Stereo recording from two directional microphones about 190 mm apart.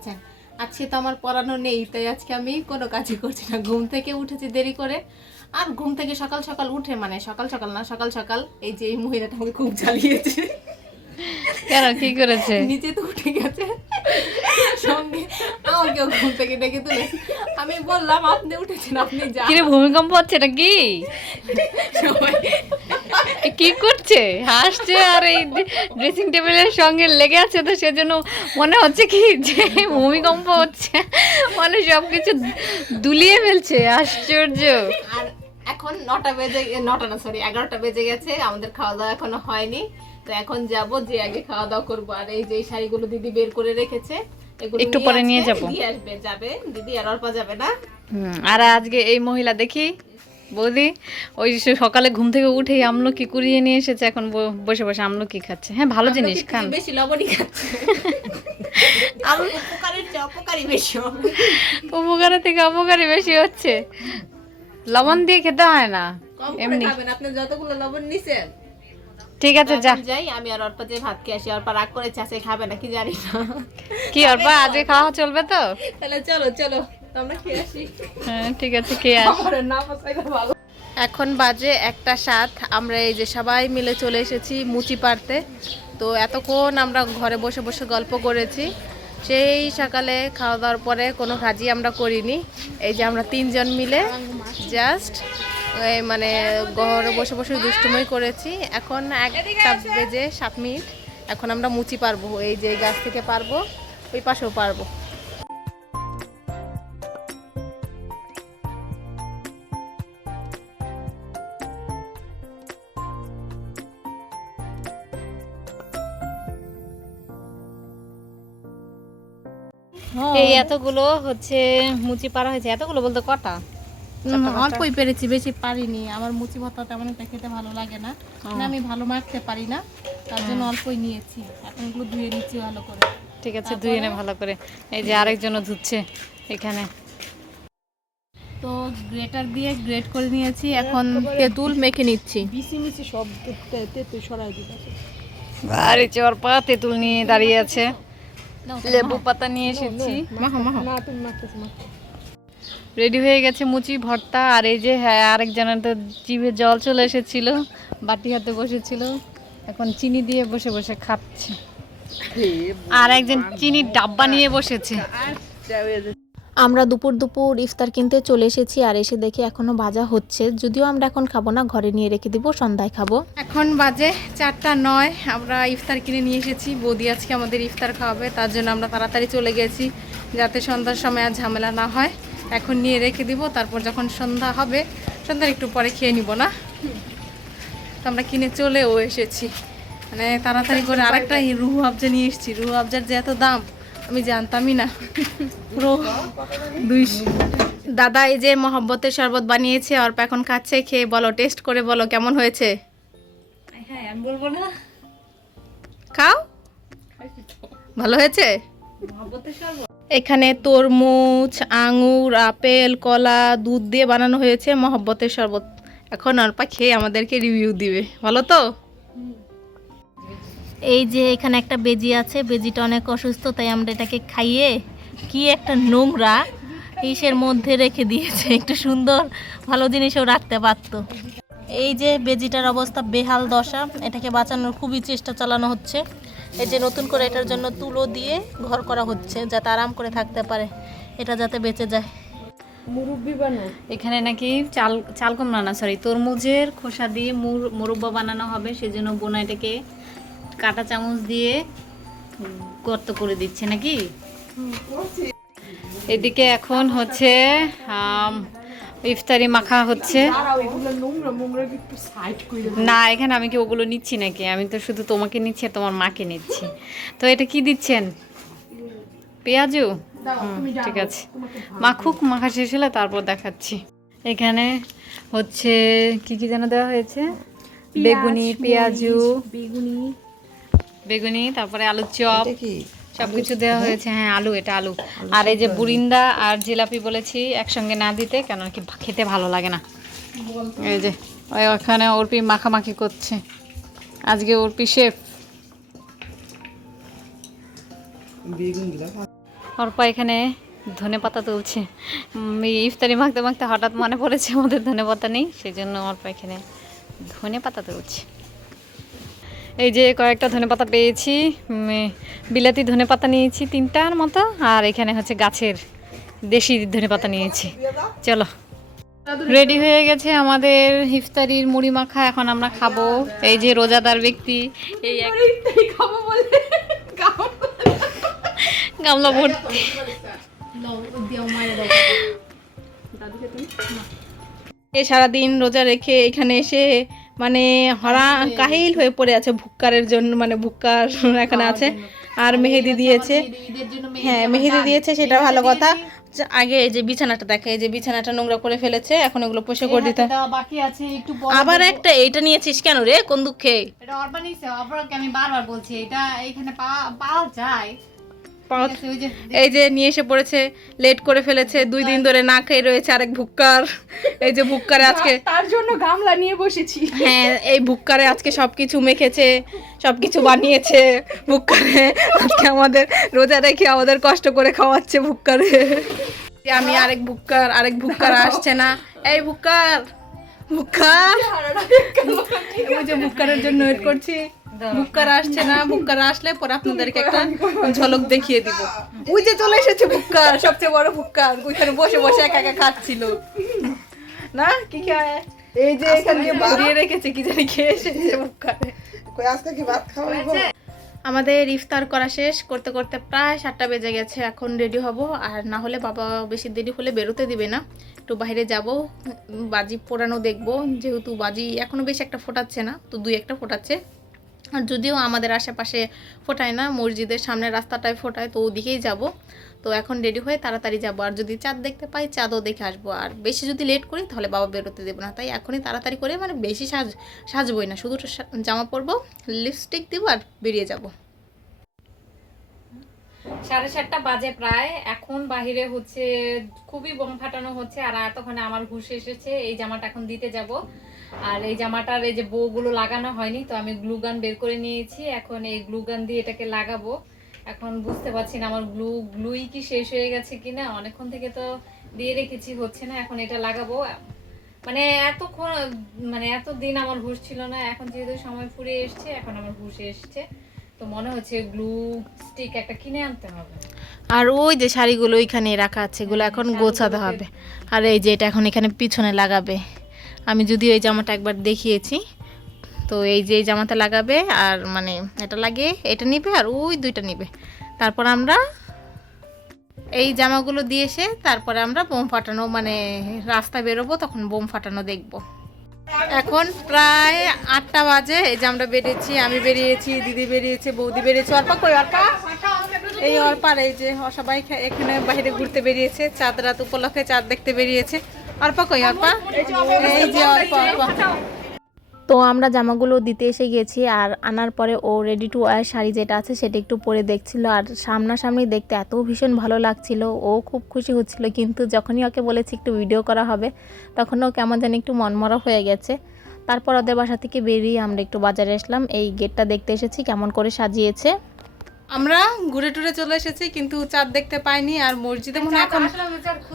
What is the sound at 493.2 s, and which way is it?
A woman's voice, 10° left (ahead or behind).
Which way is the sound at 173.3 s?
5° left (ahead or behind).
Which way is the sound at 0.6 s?
10° right (ahead or behind).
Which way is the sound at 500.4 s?
15° left (ahead or behind).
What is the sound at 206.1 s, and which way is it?
Speech, centre (ahead or behind).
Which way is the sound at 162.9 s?
Centre (ahead or behind).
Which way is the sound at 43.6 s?
10° right (ahead or behind).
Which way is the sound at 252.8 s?
Centre (ahead or behind).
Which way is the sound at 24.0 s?
Centre (ahead or behind).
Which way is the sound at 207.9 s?
Centre (ahead or behind).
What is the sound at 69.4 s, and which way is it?
A woman's voice, 10° right (ahead or behind).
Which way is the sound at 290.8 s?
10° right (ahead or behind).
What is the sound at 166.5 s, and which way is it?
Speech, 25° left (ahead or behind).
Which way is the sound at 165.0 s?
50° left (ahead or behind).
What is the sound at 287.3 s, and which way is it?
A woman's voice, 5° right (ahead or behind).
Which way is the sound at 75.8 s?
50° right (ahead or behind).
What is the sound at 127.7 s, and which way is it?
Speech, centre (ahead or behind).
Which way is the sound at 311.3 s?
Centre (ahead or behind).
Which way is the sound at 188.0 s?
Centre (ahead or behind).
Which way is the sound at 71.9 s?
10° right (ahead or behind).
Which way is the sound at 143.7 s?
30° left (ahead or behind).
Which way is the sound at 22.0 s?
60° right (ahead or behind).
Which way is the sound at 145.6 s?
Centre (ahead or behind).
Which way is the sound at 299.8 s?
5° right (ahead or behind).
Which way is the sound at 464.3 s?
Centre (ahead or behind).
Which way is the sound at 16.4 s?
5° right (ahead or behind).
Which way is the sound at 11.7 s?
Centre (ahead or behind).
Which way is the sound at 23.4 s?
Centre (ahead or behind).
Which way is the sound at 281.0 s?
10° right (ahead or behind).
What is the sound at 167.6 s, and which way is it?
Speech, 20° left (ahead or behind).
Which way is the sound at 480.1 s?
Centre (ahead or behind).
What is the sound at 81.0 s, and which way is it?
A woman's voice, 5° right (ahead or behind).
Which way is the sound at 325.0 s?
Centre (ahead or behind).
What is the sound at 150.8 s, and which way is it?
Speech, 30° left (ahead or behind).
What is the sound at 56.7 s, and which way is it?
A woman's voice, 55° right (ahead or behind).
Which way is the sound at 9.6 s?
55° right (ahead or behind).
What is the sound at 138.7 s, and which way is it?
Speech, 5° right (ahead or behind).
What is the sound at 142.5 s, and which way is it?
A woman's voice, 30° left (ahead or behind).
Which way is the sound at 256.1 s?
5° left (ahead or behind).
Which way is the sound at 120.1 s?
5° left (ahead or behind).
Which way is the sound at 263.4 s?
Centre (ahead or behind).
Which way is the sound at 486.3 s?
5° left (ahead or behind).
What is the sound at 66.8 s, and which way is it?
A woman's voice, 45° right (ahead or behind).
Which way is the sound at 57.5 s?
10° right (ahead or behind).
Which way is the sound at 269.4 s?
Centre (ahead or behind).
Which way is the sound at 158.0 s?
20° left (ahead or behind).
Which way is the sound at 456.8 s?
10° right (ahead or behind).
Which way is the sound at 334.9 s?
5° right (ahead or behind).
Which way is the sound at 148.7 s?
Centre (ahead or behind).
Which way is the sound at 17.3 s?
10° right (ahead or behind).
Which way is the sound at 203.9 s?
50° right (ahead or behind).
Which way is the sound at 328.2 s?
Centre (ahead or behind).